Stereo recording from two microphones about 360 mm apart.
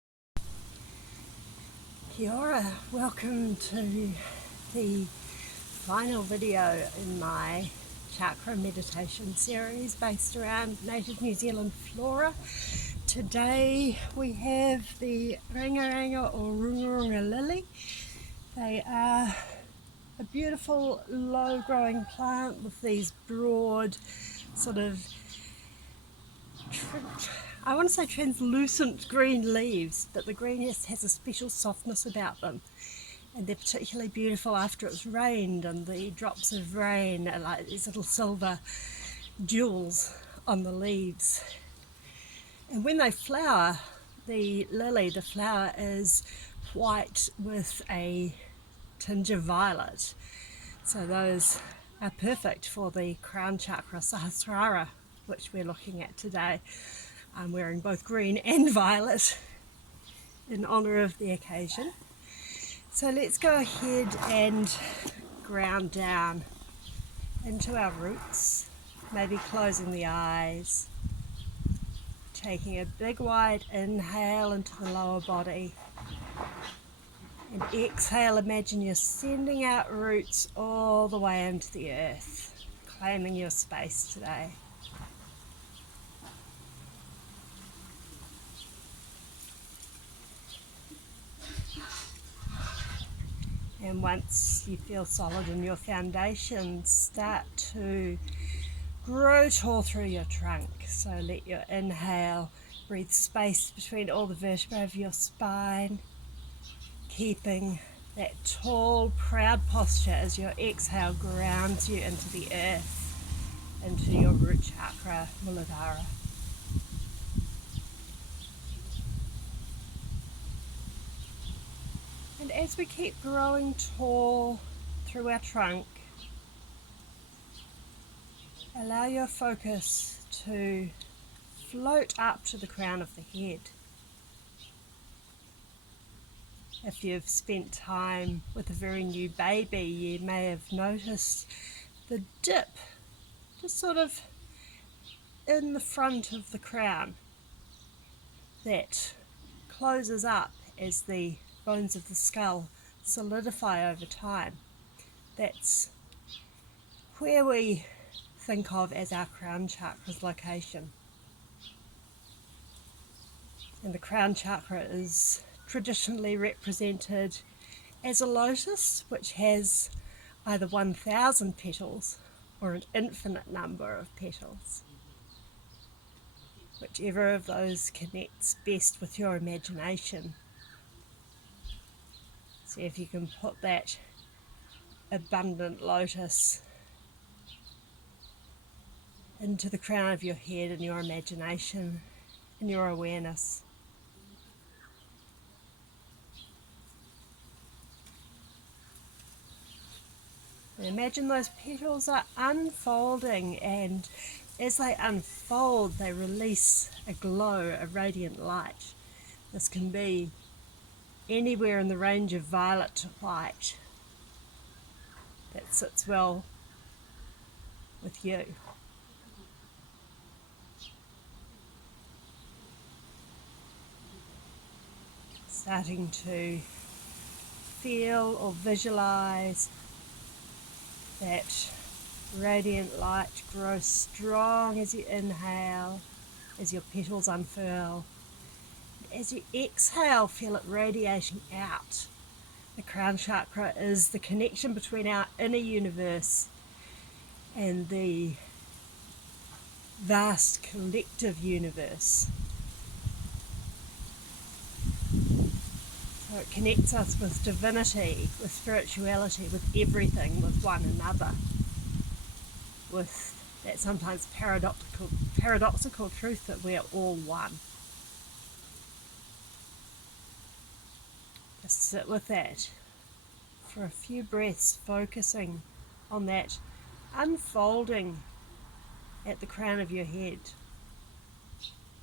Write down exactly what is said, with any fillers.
Kia ora, welcome to the final video in my chakra meditation series based around native New Zealand flora. Today we have the Rangaranga or Runga lily. They are a beautiful low growing plant with these broad sort of I want to say translucent green leaves, but the greenness has a special softness about them, and they're particularly beautiful after it's rained and the drops of rain are like these little silver jewels on the leaves. And when they flower, the lily, the flower is white with a tinge of violet, so those are perfect for the crown chakra, Sahasrara, which we're looking at today. I'm wearing both green and violet in honour of the occasion. So let's go ahead and ground down into our roots, maybe closing the eyes, taking a big wide inhale into the lower body, and exhale, imagine you're sending out roots all the way into the earth, claiming your space today. And once you feel solid in your foundation, start to grow tall through your trunk. So let your inhale breathe space between all the vertebrae of your spine, keeping that tall, proud posture as your exhale grounds you into the earth, into your root chakra, Muladhara. And as we keep growing tall through our trunk, allow your focus to float up to the crown of the head. If you've spent time with a very new baby, you may have noticed the dip just sort of in the front of the crown that closes up as the bones of the skull solidify over time. That's where we think of as our crown chakra's location. And the crown chakra is traditionally represented as a lotus, which has either one thousand petals or an infinite number of petals. Whichever of those connects best with your imagination. See if you can put that abundant lotus into the crown of your head in your imagination, in your awareness. And imagine those petals are unfolding, and as they unfold, they release a glow, a radiant light. This can be anywhere in the range of violet to white. That sits well with you. Starting to feel or visualize that radiant light grow strong as you inhale, as your petals unfurl. As you exhale, feel it radiating out. The crown chakra is the connection between our inner universe and the vast collective universe. So it connects us with divinity, with spirituality, with everything, with one another, with that sometimes paradoxical, paradoxical truth that we're all one. Just sit with that for a few breaths, focusing on that unfolding at the crown of your head.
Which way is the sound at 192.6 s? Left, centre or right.
Right.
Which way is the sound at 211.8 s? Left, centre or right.
Right.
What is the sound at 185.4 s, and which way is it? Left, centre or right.
Speech, right.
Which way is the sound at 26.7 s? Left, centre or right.
Centre.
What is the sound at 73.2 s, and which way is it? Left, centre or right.
Speech, right.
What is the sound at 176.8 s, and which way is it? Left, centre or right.
Speech, right.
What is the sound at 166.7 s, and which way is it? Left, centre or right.
Speech, right.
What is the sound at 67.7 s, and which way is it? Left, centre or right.
Speech, right.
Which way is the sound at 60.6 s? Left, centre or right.
Right.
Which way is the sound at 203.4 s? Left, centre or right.
Right.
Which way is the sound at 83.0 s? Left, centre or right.
Right.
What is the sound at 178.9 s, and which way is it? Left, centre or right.
Speech, right.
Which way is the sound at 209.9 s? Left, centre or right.
Right.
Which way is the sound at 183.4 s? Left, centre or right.
Right.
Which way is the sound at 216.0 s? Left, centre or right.
Right.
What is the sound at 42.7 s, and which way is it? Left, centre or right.
Speech, right.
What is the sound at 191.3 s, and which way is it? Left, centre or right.
Speech, centre.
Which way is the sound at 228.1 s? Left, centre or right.
Right.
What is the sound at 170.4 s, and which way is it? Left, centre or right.
Speech, right.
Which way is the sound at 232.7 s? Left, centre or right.
Right.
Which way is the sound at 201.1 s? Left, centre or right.
Right.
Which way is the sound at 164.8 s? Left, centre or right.
Right.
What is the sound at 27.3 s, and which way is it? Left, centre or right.
A woman's voice, right.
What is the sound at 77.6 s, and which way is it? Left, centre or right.
Speech, right.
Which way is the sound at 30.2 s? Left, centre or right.
Right.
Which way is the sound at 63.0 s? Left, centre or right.
Right.